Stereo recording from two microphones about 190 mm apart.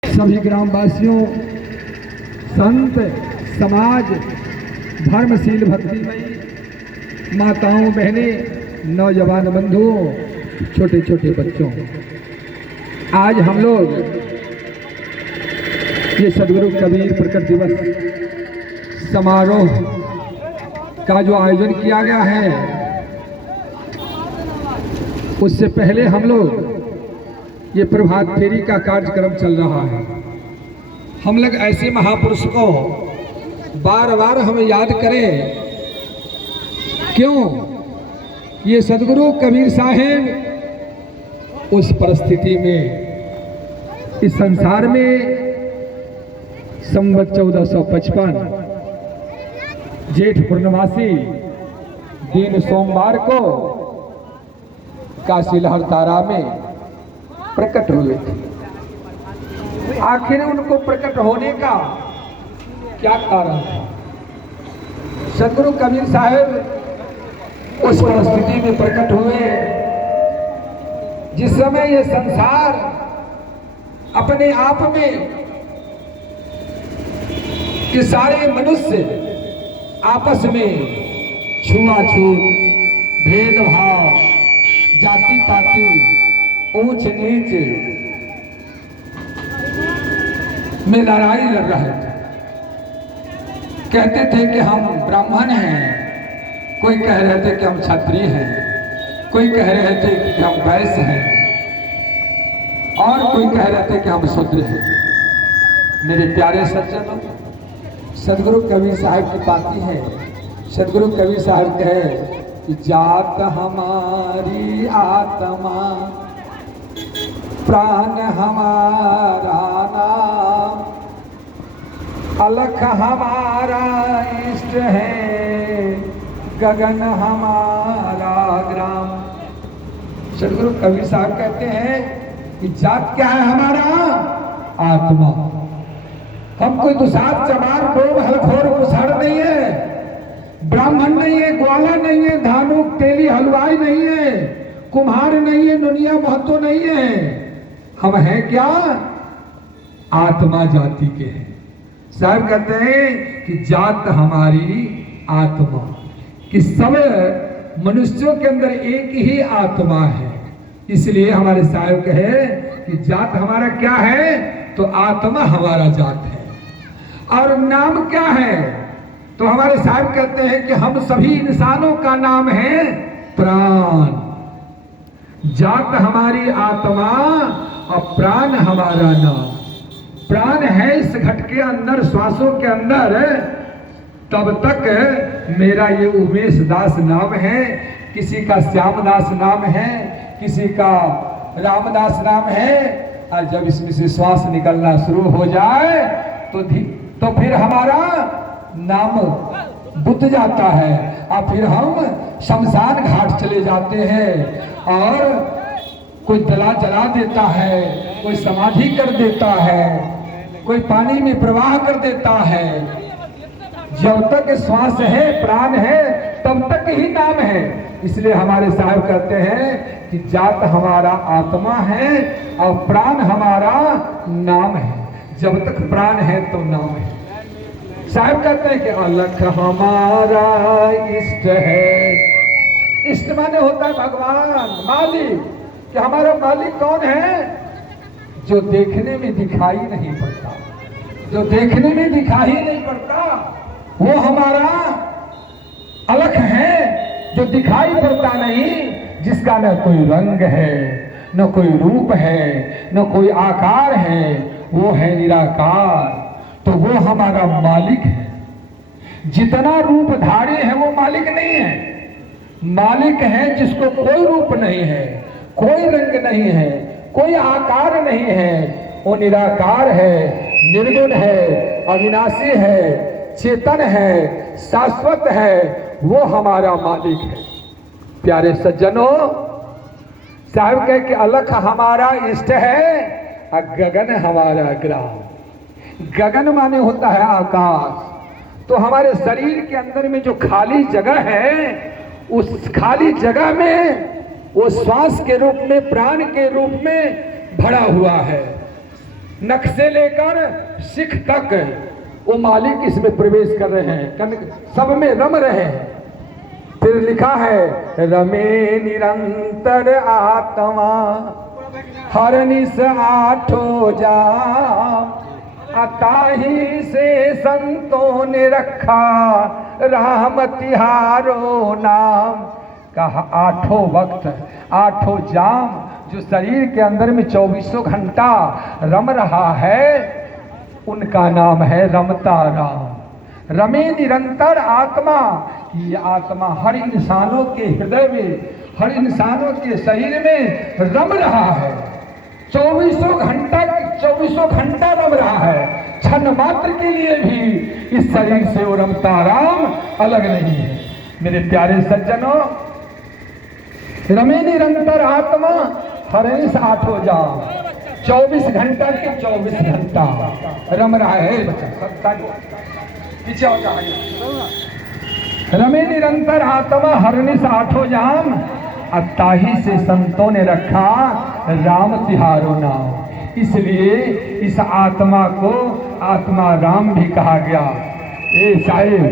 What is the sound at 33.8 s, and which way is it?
A man's voice, 50° right (ahead or behind).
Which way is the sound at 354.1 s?
20° right (ahead or behind).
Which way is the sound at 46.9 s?
55° right (ahead or behind).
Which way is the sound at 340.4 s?
55° right (ahead or behind).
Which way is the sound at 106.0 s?
10° right (ahead or behind).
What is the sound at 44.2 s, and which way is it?
A man's voice, 55° right (ahead or behind).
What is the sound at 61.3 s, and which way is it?
A man's voice, 35° left (ahead or behind).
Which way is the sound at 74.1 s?
70° right (ahead or behind).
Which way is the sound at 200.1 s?
15° right (ahead or behind).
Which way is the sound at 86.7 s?
10° right (ahead or behind).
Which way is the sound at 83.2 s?
5° right (ahead or behind).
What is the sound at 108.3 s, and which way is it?
Music, 20° right (ahead or behind).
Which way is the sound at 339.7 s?
Centre (ahead or behind).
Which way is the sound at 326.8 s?
20° right (ahead or behind).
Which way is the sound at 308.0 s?
15° right (ahead or behind).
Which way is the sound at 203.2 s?
20° right (ahead or behind).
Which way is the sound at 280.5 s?
10° left (ahead or behind).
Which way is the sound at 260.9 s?
20° right (ahead or behind).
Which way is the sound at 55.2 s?
25° right (ahead or behind).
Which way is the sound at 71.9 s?
60° right (ahead or behind).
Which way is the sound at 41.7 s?
45° right (ahead or behind).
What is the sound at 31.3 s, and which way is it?
A man's voice, 70° right (ahead or behind).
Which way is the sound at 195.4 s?
15° left (ahead or behind).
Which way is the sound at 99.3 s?
30° right (ahead or behind).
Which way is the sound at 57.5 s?
5° right (ahead or behind).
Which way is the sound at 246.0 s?
20° right (ahead or behind).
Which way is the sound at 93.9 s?
30° right (ahead or behind).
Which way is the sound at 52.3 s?
35° right (ahead or behind).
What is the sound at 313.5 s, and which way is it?
Music, 20° right (ahead or behind).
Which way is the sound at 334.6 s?
15° right (ahead or behind).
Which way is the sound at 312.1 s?
20° right (ahead or behind).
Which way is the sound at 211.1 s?
20° right (ahead or behind).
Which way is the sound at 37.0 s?
55° right (ahead or behind).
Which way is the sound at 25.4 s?
65° right (ahead or behind).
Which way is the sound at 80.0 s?
30° right (ahead or behind).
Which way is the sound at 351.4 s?
10° left (ahead or behind).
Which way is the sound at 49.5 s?
45° right (ahead or behind).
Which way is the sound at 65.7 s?
5° right (ahead or behind).